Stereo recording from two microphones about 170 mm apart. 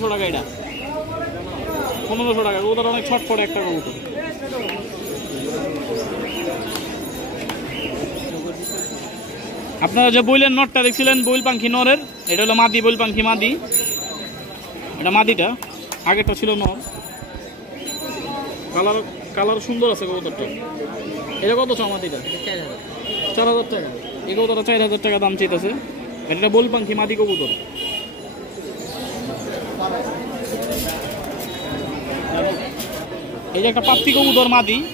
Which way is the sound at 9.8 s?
55° left (ahead or behind).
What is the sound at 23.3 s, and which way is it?
Speech, 55° left (ahead or behind).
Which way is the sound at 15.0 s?
45° left (ahead or behind).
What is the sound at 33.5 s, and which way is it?
Speech, 50° left (ahead or behind).